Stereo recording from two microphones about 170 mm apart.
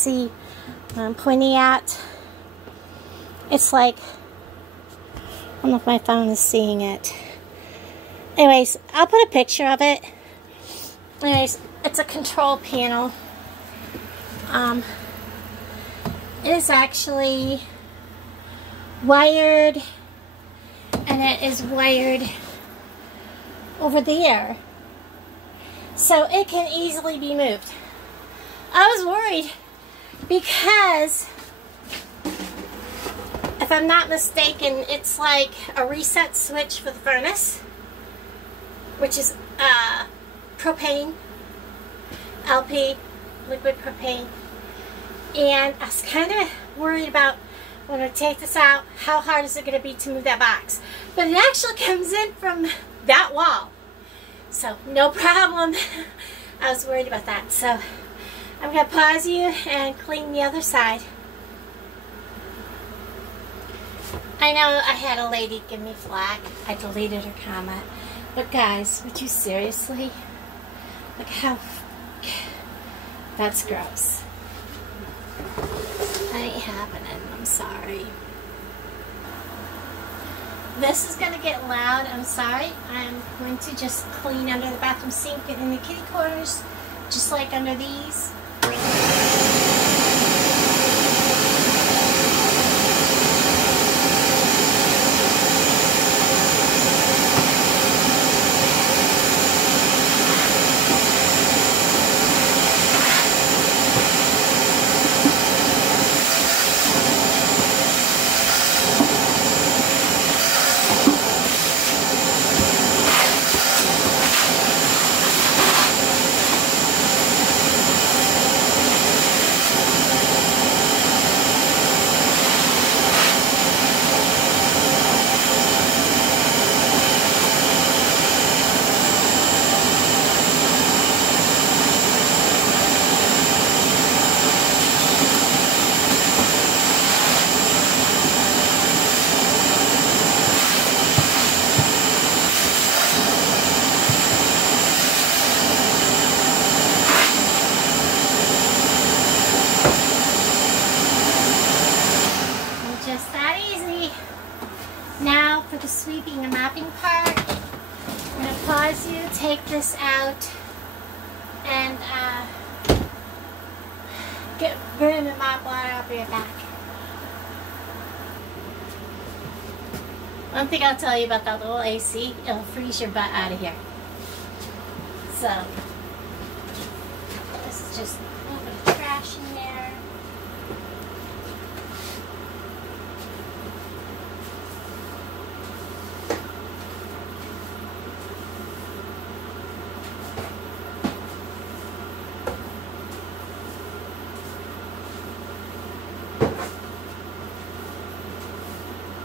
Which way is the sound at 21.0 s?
45° left (ahead or behind).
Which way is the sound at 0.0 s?
15° right (ahead or behind).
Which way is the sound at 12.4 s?
5° right (ahead or behind).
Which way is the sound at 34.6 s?
Centre (ahead or behind).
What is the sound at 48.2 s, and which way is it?
Speech, 5° left (ahead or behind).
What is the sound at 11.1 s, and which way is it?
A woman's voice, 20° left (ahead or behind).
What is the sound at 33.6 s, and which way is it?
A woman's voice, 15° left (ahead or behind).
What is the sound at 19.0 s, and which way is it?
Speech, 15° left (ahead or behind).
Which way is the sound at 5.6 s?
20° right (ahead or behind).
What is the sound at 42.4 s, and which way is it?
A child's voice, 5° right (ahead or behind).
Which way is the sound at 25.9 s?
30° left (ahead or behind).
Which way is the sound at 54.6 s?
Centre (ahead or behind).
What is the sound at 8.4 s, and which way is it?
A woman's voice, 10° right (ahead or behind).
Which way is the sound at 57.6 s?
5° right (ahead or behind).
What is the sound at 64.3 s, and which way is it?
Speech, 5° left (ahead or behind).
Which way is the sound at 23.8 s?
35° left (ahead or behind).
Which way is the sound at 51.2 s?
Centre (ahead or behind).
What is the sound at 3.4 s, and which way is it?
Speech, 20° right (ahead or behind).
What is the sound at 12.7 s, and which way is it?
Speech, 15° left (ahead or behind).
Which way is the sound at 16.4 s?
20° left (ahead or behind).